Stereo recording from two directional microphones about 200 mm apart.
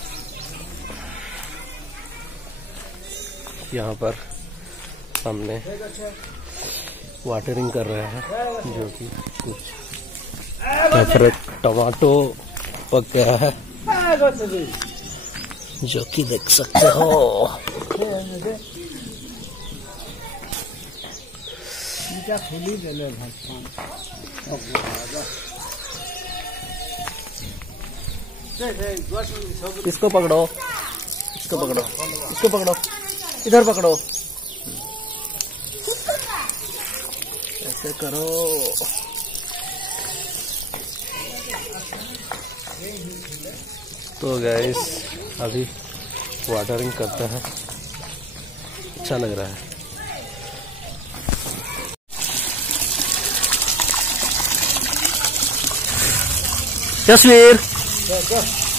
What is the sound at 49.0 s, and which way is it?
Speech, centre (ahead or behind).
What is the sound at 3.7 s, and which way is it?
Speech, 5° right (ahead or behind).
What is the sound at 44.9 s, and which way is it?
Snake, 10° right (ahead or behind).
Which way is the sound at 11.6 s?
30° left (ahead or behind).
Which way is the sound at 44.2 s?
Centre (ahead or behind).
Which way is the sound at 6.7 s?
10° right (ahead or behind).